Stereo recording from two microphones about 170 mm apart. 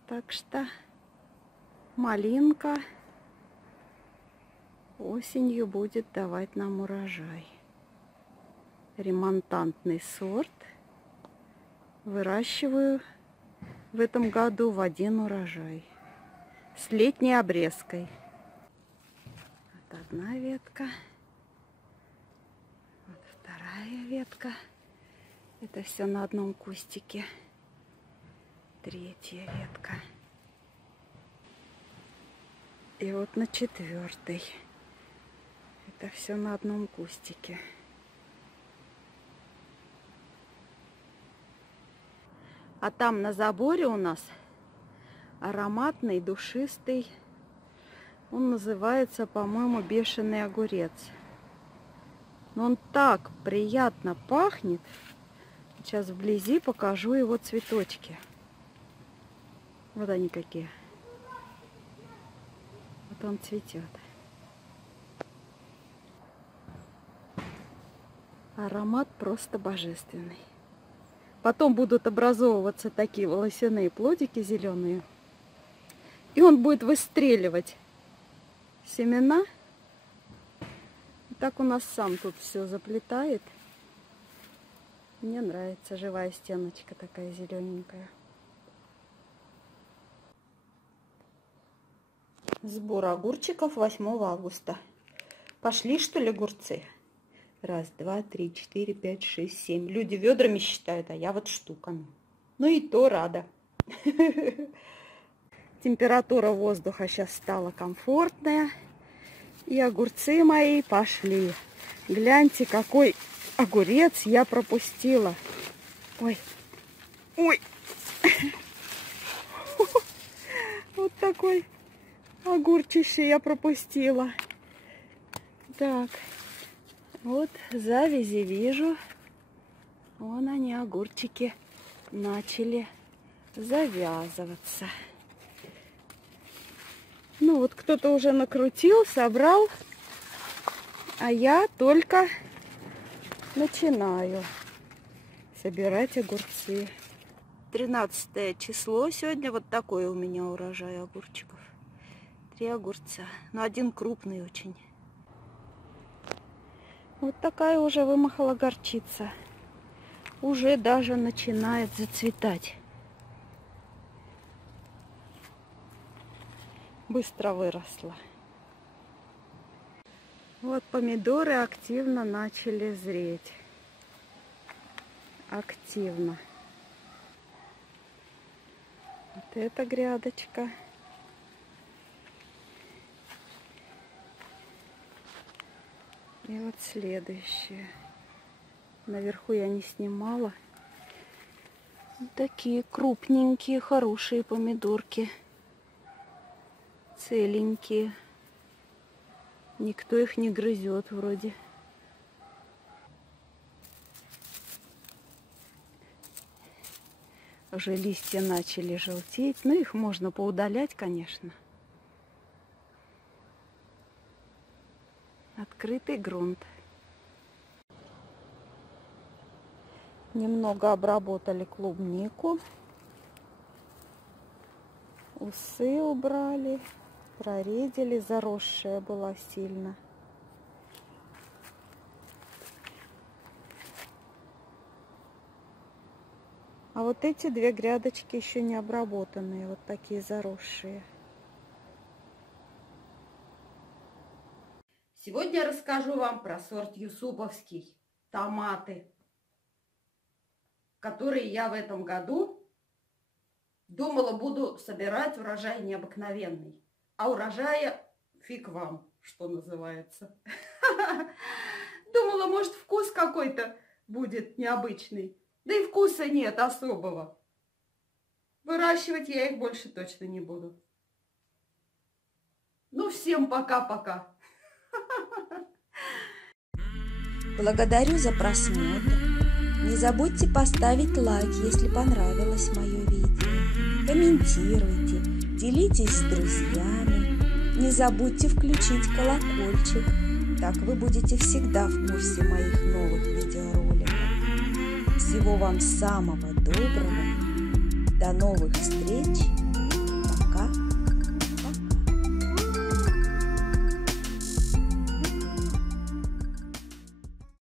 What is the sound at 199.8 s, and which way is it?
Speech, centre (ahead or behind).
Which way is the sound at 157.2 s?
Centre (ahead or behind).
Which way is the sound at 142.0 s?
10° right (ahead or behind).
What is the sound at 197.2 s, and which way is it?
Speech, centre (ahead or behind).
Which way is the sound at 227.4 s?
20° right (ahead or behind).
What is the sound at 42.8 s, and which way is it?
Speech, centre (ahead or behind).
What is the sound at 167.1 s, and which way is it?
Speech, 10° right (ahead or behind).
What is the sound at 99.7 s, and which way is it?
Speech, 5° right (ahead or behind).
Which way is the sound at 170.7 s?
10° right (ahead or behind).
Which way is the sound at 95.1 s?
Centre (ahead or behind).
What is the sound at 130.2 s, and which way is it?
Speech, 5° right (ahead or behind).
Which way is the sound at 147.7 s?
5° left (ahead or behind).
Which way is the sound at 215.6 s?
5° right (ahead or behind).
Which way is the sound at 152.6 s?
5° left (ahead or behind).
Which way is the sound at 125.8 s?
5° right (ahead or behind).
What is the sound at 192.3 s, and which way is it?
Speech, centre (ahead or behind).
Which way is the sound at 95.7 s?
15° right (ahead or behind).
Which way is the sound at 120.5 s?
15° right (ahead or behind).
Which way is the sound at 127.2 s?
Centre (ahead or behind).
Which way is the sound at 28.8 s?
Centre (ahead or behind).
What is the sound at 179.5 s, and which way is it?
Speech, 10° right (ahead or behind).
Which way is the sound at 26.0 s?
Centre (ahead or behind).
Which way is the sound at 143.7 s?
15° left (ahead or behind).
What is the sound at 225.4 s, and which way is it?
A woman's voice, 15° right (ahead or behind).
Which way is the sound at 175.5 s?
15° right (ahead or behind).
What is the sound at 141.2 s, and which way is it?
Speech, 5° right (ahead or behind).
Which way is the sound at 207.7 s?
5° right (ahead or behind).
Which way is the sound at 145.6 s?
5° right (ahead or behind).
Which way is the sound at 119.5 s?
10° right (ahead or behind).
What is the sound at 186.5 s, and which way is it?
Speech, 5° right (ahead or behind).